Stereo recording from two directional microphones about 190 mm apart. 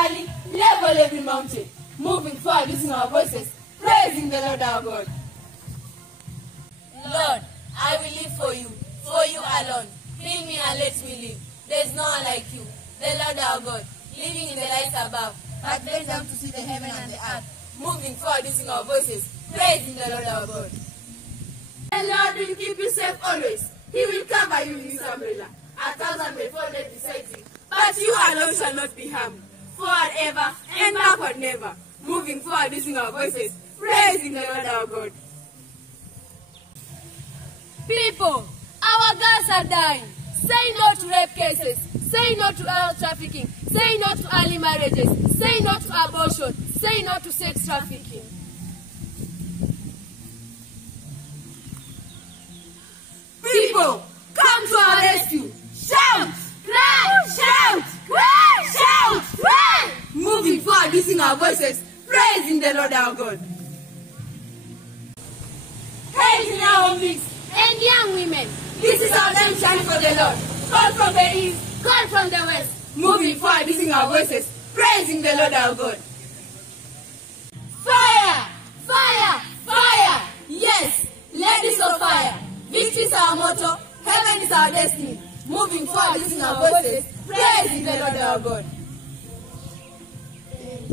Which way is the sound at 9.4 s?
20° left (ahead or behind).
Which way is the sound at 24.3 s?
20° left (ahead or behind).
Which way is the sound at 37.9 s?
15° right (ahead or behind).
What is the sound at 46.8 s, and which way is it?
A woman's voice, 15° right (ahead or behind).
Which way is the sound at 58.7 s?
10° left (ahead or behind).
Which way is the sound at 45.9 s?
15° right (ahead or behind).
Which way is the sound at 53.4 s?
15° left (ahead or behind).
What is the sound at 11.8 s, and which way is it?
Speech, 20° left (ahead or behind).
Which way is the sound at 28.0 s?
10° left (ahead or behind).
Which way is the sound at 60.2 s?
5° left (ahead or behind).